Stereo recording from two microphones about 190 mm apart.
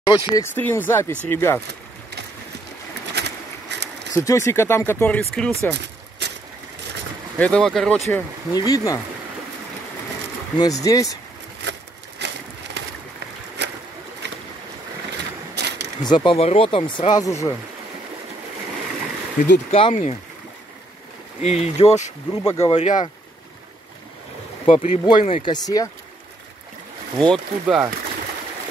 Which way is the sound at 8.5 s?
20° left (ahead or behind).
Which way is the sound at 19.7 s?
25° left (ahead or behind).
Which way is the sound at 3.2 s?
65° right (ahead or behind).